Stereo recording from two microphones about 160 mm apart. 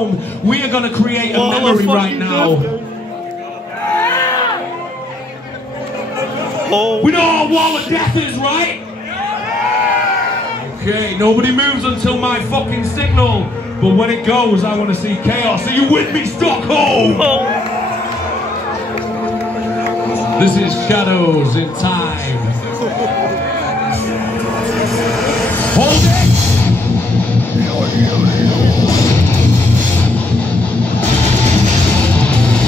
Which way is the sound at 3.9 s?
15° left (ahead or behind).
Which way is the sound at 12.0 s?
10° left (ahead or behind).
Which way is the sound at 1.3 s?
5° right (ahead or behind).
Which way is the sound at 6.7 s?
5° right (ahead or behind).